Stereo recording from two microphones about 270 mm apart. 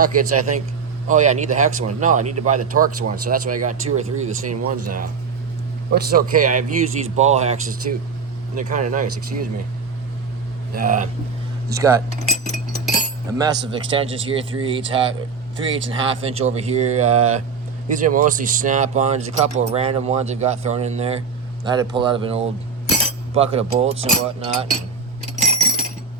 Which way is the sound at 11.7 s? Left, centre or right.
Centre.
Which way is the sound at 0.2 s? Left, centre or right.
Right.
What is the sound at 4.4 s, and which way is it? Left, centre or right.
Speech, right.